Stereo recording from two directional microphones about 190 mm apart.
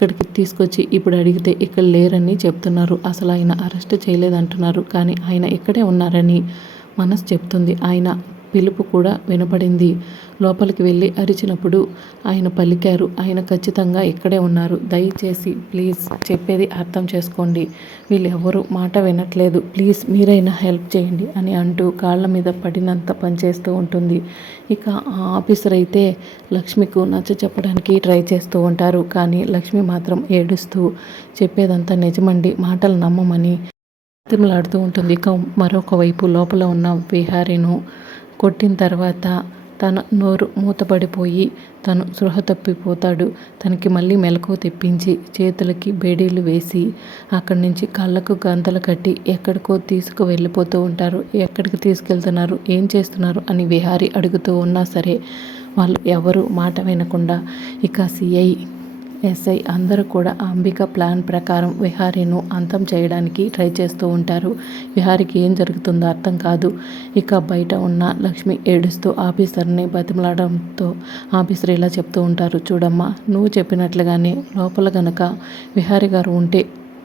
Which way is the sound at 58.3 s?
20° right (ahead or behind).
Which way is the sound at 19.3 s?
10° right (ahead or behind).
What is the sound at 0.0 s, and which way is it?
A woman's voice, 20° right (ahead or behind).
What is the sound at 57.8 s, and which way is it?
A woman's voice, 10° right (ahead or behind).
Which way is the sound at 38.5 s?
10° right (ahead or behind).